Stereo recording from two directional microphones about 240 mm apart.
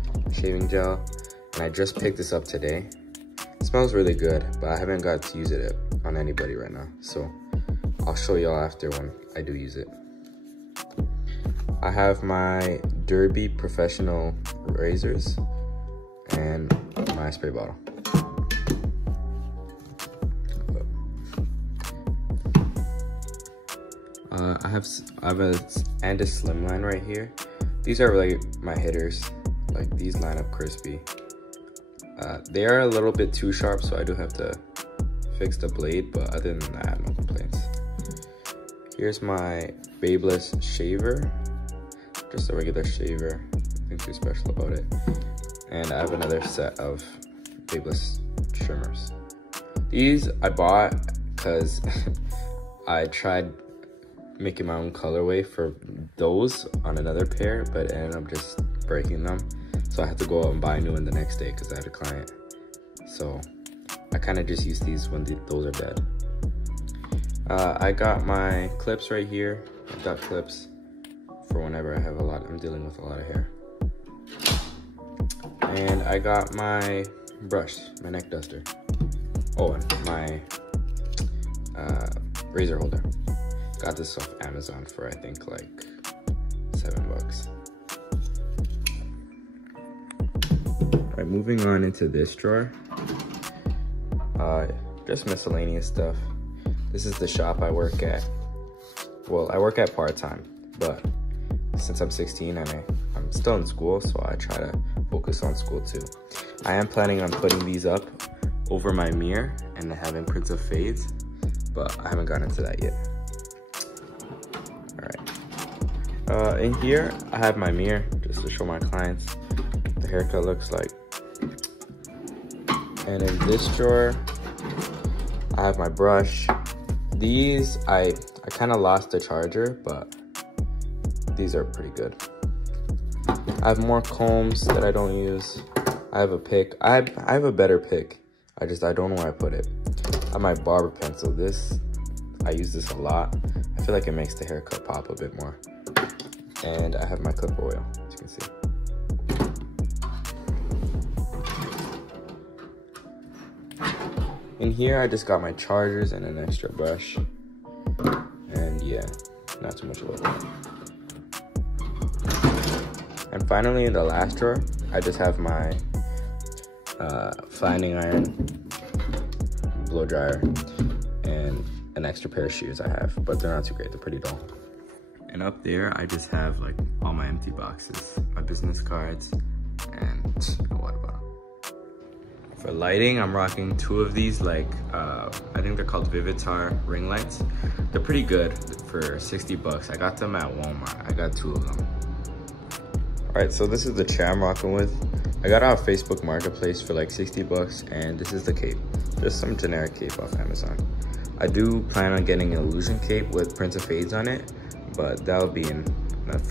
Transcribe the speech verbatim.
shaving gel, and I just picked this up today. It smells really good, but I haven't got to use it on anybody right now, so I'll show y'all after when I do use it. I have my Derby Professional razors and my spray bottle. Uh, I have I have a and a Slimline right here. These are like my hitters. Like these line up crispy. Uh, they are a little bit too sharp, so I do have to fix the blade. But other than that, no complaints. Here's my Babyliss shaver, just a regular shaver. Nothing too special about it. And I have another set of Babyliss trimmers. These I bought because I tried making my own colorway for those on another pair, but it ended up just breaking them, so I had to go out and buy a new one the next day because I had a client. So I kind of just use these when the, those are dead. uh, I got my clips right here. I've got clips for whenever I have a lot I'm dealing with a lot of hair. And I got my brush, my neck duster. Oh, and my uh, razor holder. Got this off Amazon for I think like seven bucks. Alright, moving on into this drawer. Uh, just miscellaneous stuff. This is the shop I work at. Well, I work at part-time, but since I'm sixteen and I, I'm still in school, so I try to focus on school too. I am planning on putting these up over my mirror and having prints of fades, but I haven't gotten into that yet. Uh, in here, I have my mirror just to show my clients what the haircut looks like. And in this drawer, I have my brush. These, I, I kind of lost the charger, but these are pretty good. I have more combs that I don't use. I have a pick. I have, I have a better pick. I just, I don't know where I put it. I have my barber pencil. This, I use this a lot. I feel like it makes the haircut pop a bit more. And I have my clip oil, as you can see. In here, I just got my chargers and an extra brush. And yeah, not too much about that. And finally, in the last drawer, I just have my uh, flattening iron, blow dryer, and an extra pair of shears I have, but they're not too great, they're pretty dull. And up there, I just have like all my empty boxes, my business cards, and a water bottle. For lighting, I'm rocking two of these, like, uh, I think they're called Vivitar ring lights. They're pretty good for sixty bucks. I got them at Walmart. I got two of them. All right, so this is the chair I'm rocking with. I got it off Facebook Marketplace for like sixty bucks, and this is the cape. Just some generic cape off Amazon. I do plan on getting an illusion cape with prints of fades on it, but that'll be in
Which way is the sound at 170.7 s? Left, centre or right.
Centre.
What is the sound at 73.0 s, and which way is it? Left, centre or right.
Speech, centre.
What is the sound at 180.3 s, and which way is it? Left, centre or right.
Music, centre.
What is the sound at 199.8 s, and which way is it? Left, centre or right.
Speech, centre.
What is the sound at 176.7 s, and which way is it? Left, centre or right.
Speech, centre.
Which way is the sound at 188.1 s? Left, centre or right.
Centre.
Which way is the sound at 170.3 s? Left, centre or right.
Centre.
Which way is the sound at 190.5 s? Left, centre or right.
Centre.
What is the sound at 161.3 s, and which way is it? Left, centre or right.
Music, centre.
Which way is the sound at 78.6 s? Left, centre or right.
Centre.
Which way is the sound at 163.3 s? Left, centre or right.
Centre.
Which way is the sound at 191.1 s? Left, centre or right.
Centre.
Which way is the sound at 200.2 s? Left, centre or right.
Centre.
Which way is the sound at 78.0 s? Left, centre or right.
Centre.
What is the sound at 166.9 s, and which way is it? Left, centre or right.
Speech, centre.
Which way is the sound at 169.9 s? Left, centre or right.
Centre.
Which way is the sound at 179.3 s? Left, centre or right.
Centre.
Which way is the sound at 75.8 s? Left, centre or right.
Centre.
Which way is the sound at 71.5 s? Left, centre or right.
Centre.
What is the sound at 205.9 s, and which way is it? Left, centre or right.
Music, centre.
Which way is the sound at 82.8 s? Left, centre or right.
Centre.